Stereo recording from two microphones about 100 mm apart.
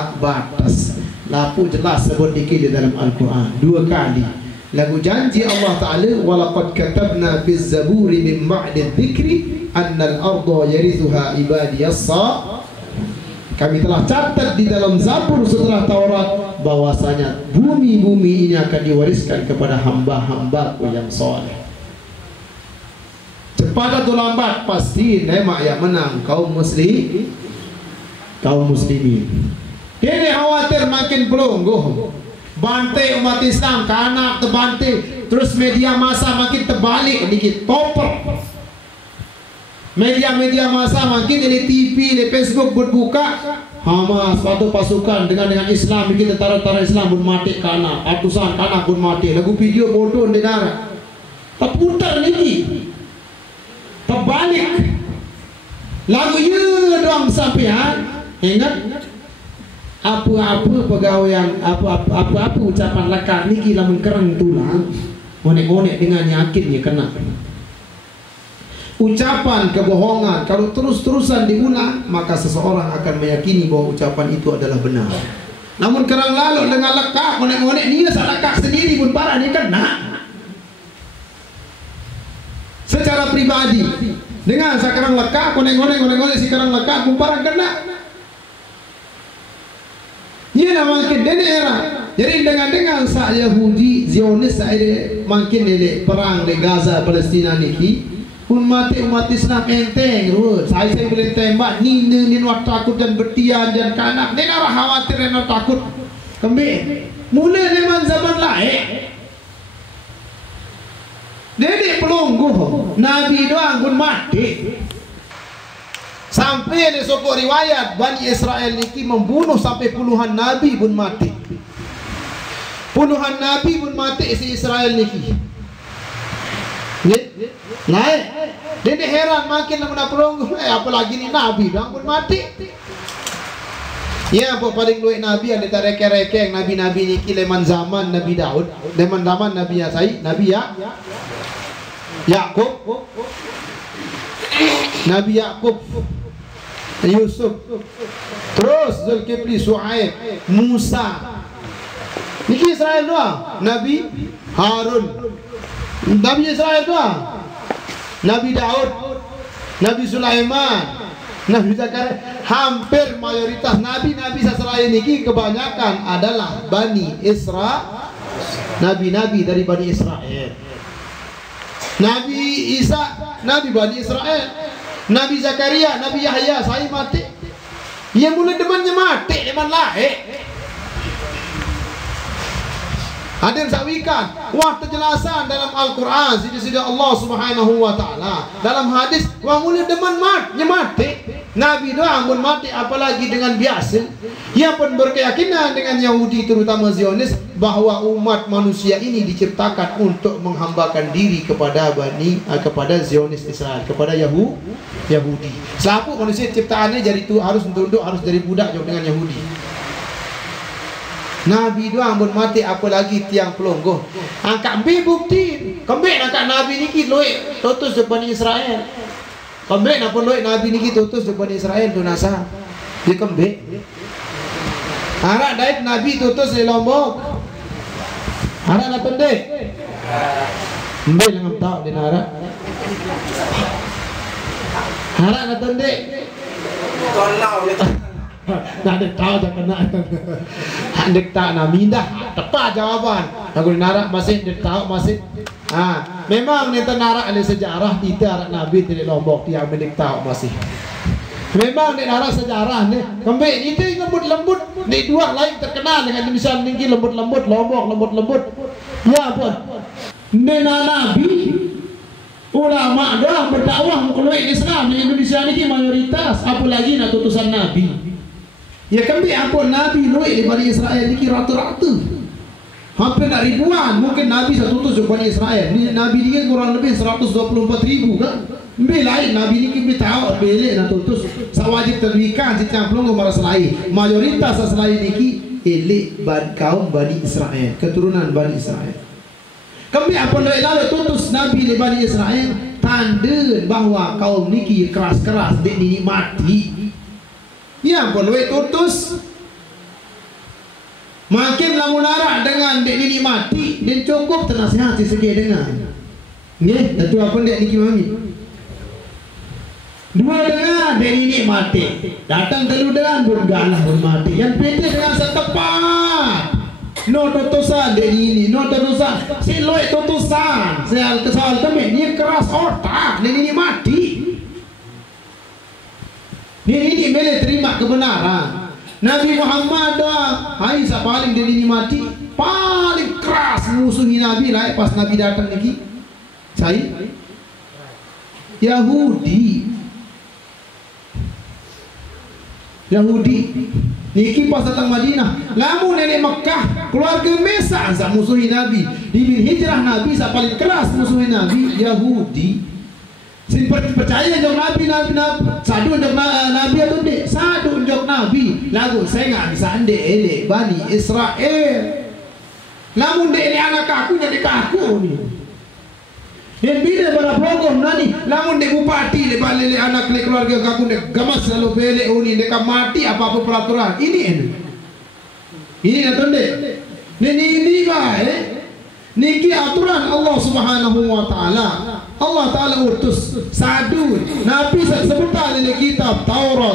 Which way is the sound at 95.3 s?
70° right (ahead or behind).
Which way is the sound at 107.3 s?
70° right (ahead or behind).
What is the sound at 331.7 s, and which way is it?
Speech, 70° right (ahead or behind).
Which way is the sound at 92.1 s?
75° right (ahead or behind).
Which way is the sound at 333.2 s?
70° right (ahead or behind).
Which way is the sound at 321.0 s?
70° right (ahead or behind).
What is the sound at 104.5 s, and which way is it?
A man's voice, 15° right (ahead or behind).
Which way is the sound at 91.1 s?
70° right (ahead or behind).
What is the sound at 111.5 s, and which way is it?
A man's voice, 70° right (ahead or behind).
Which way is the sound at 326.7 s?
70° right (ahead or behind).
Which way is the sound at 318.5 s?
65° right (ahead or behind).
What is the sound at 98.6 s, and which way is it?
A man's voice, 65° right (ahead or behind).